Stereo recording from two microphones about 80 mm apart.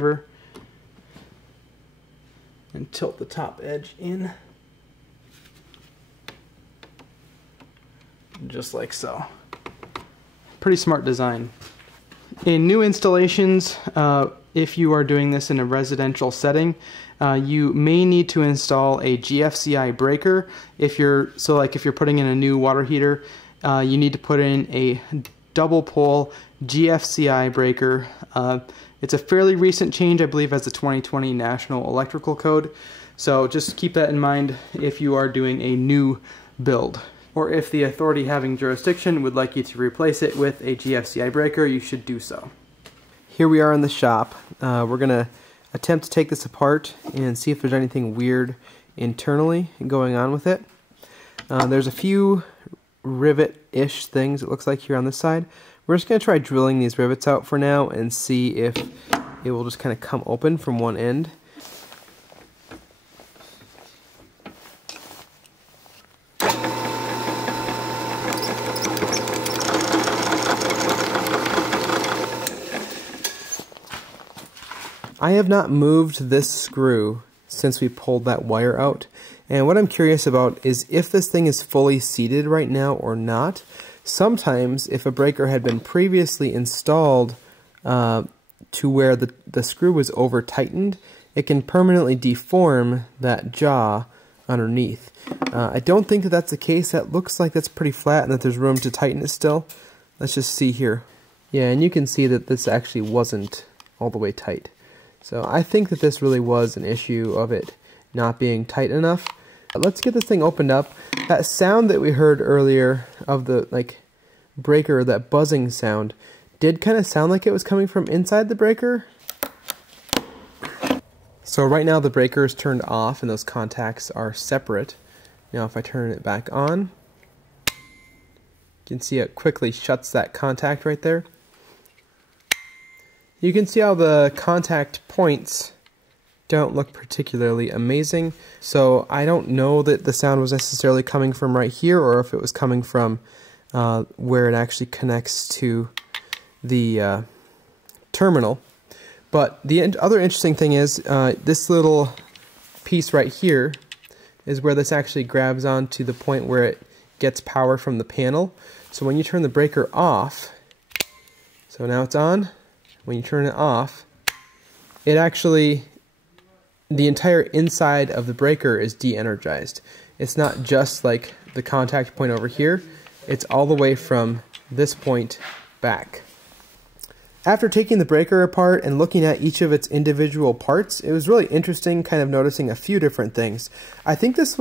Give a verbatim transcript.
and tilt the top edge in, just like so. Pretty smart design. In new installations, uh, if you are doing this in a residential setting, uh, you may need to install a G F C I breaker. If you're so like if you're putting in a new water heater, uh, you need to put in a double pole G F C I breaker. Uh, it's a fairly recent change, I believe, as the twenty twenty National Electrical Code. So just keep that in mind if you are doing a new build. Or if the authority having jurisdiction would like you to replace it with a G F C I breaker, you should do so. Here we are in the shop. Uh, we're going to attempt to take this apart and see if there's anything weird internally going on with it. Uh, there's a few rivet-ish things it looks like here on this side. We're just going to try drilling these rivets out for now and see if it will just kind of come open from one end. I have not moved this screw since we pulled that wire out, and what I'm curious about is if this thing is fully seated right now or not. Sometimes if a breaker had been previously installed uh, to where the, the screw was over tightened, it can permanently deform that jaw underneath. Uh, I don't think that that's the case. That looks like that's pretty flat and that there's room to tighten it still. Let's just see here. Yeah, and you can see that this actually wasn't all the way tight. So I think that this really was an issue of it not being tight enough. Let's get this thing opened up. That sound that we heard earlier of the like breaker, that buzzing sound, did kind of sound like it was coming from inside the breaker. So right now the breaker is turned off and those contacts are separate. Now if I turn it back on, you can see it quickly shuts that contact right there. You can see how the contact points don't look particularly amazing, so I don't know that the sound was necessarily coming from right here or if it was coming from uh, where it actually connects to the uh, terminal. But the other interesting thing is uh, this little piece right here is where this actually grabs on to the point where it gets power from the panel. So when you turn the breaker off, so now it's on, when you turn it off, it actually, the entire inside of the breaker is de-energized. It's not just like the contact point over here, it's all the way from this point back. After taking the breaker apart and looking at each of its individual parts, it was really interesting kind of noticing a few different things. I think this was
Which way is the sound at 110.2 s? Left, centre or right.
Right.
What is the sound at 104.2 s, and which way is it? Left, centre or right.
Speech, right.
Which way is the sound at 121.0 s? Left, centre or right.
Right.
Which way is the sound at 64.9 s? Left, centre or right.
Centre.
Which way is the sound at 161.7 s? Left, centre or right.
Right.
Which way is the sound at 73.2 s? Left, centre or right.
Right.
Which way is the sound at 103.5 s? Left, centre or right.
Right.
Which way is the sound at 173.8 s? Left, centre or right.
Right.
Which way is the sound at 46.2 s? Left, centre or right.
Centre.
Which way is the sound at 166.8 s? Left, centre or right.
Right.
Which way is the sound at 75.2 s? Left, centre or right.
Right.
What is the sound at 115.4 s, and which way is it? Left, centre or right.
Speech, right.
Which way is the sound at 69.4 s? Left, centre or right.
Centre.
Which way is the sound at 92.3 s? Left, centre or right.
Right.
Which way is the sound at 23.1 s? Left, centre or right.
Left.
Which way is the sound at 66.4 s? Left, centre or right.
Centre.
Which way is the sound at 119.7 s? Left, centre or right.
Centre.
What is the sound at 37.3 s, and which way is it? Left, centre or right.
Speech, left.